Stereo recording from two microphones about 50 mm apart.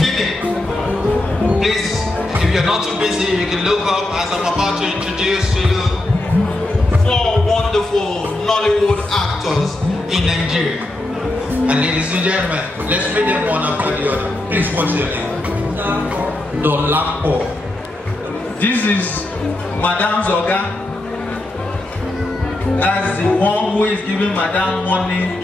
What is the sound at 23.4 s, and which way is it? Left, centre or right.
Music, left.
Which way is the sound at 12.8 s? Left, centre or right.
Right.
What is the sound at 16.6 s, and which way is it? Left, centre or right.
Speech, right.